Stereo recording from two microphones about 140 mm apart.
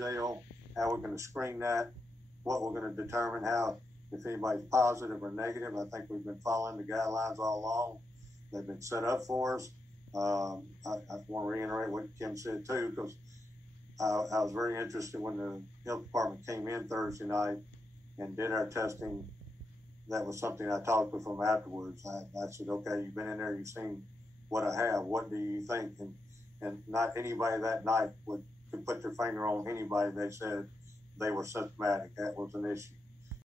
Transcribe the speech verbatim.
jail, how we're going to screen that, what we're going to determine how, if anybody's positive or negative. I think we've been following the guidelines all along. They've been set up for us. Um, I, I want to reiterate what Kim said too, because I, I was very interested when the health department came in Thursday night and did our testing. That was something I talked with them afterwards. I, I said, okay, you've been in there, you've seen what I have. What do you think? And, and not anybody that night would could put their finger on anybody. They said they were symptomatic. That was an issue.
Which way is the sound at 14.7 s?
20° right (ahead or behind).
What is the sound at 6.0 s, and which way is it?
Speech, 10° right (ahead or behind).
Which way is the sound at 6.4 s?
20° right (ahead or behind).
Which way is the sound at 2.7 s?
5° right (ahead or behind).